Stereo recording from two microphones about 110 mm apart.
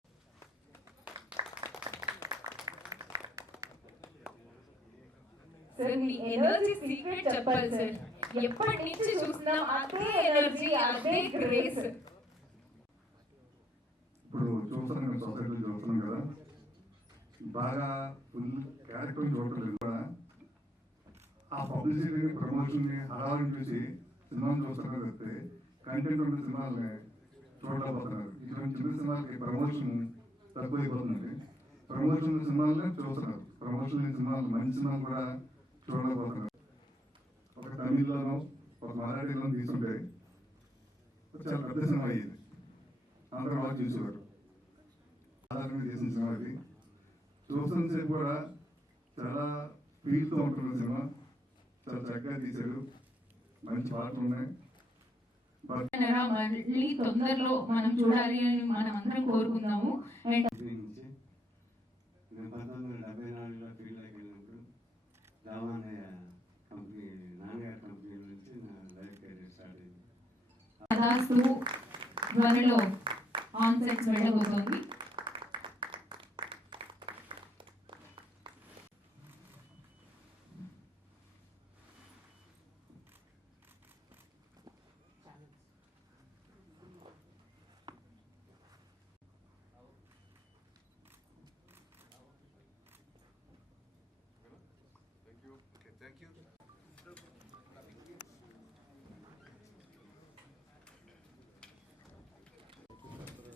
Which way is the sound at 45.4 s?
25° left (ahead or behind).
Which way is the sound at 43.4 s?
25° left (ahead or behind).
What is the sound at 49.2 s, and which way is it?
A man's voice, 25° left (ahead or behind).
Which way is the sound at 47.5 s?
25° left (ahead or behind).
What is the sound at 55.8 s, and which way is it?
A man's voice, 20° left (ahead or behind).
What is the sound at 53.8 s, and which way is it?
A man's voice, 25° left (ahead or behind).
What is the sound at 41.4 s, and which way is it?
A man's voice, 25° left (ahead or behind).